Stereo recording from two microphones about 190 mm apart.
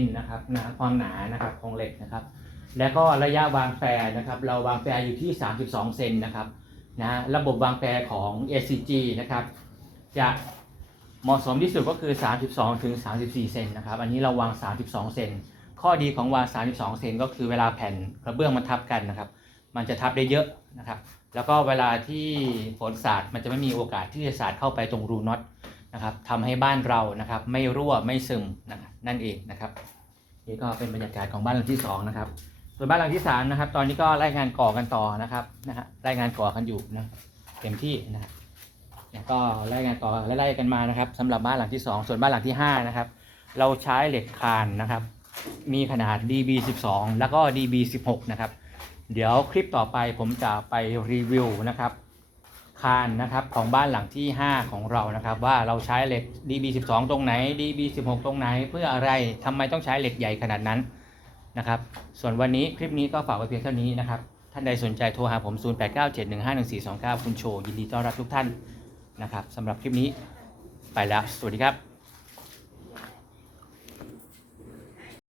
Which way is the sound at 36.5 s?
30° right (ahead or behind).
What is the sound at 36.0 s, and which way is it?
Speech, 10° right (ahead or behind).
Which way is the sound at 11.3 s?
10° right (ahead or behind).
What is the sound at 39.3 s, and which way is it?
Speech, 35° right (ahead or behind).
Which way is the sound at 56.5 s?
Centre (ahead or behind).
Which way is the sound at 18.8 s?
5° right (ahead or behind).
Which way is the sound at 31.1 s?
5° right (ahead or behind).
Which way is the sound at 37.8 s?
35° right (ahead or behind).